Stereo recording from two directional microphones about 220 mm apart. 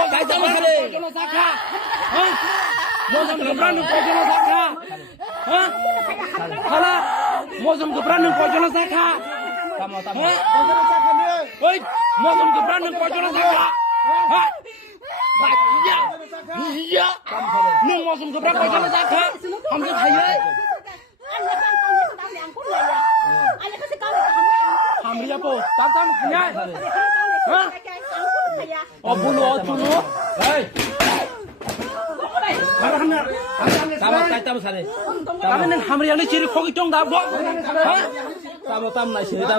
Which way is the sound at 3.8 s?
20° right (ahead or behind).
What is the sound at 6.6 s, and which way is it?
Speech, 10° right (ahead or behind).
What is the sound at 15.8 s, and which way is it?
Speech, 40° right (ahead or behind).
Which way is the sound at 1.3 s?
25° right (ahead or behind).